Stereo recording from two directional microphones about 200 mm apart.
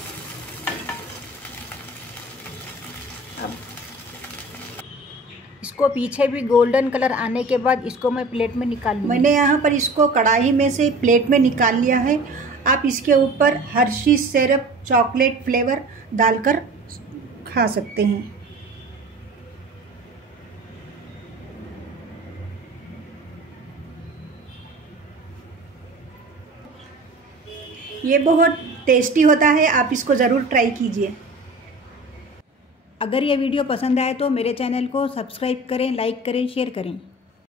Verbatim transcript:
अब इसको पीछे भी गोल्डन कलर आने के बाद इसको मैं प्लेट में निकाल लूँगी। मैंने यहाँ पर इसको कढ़ाई में से प्लेट में निकाल लिया है। आप इसके ऊपर हर्शीज़ सिरप चॉकलेट फ्लेवर डालकर खा सकते हैं। ये बहुत टेस्टी होता है, आप इसको ज़रूर ट्राई कीजिए। अगर ये वीडियो पसंद आए तो मेरे चैनल को सब्सक्राइब करें, लाइक करें, शेयर करें।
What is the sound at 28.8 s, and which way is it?
A woman's voice, 40° right (ahead or behind).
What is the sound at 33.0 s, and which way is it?
A woman's voice, 25° left (ahead or behind).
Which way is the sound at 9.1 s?
40° right (ahead or behind).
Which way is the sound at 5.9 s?
5° right (ahead or behind).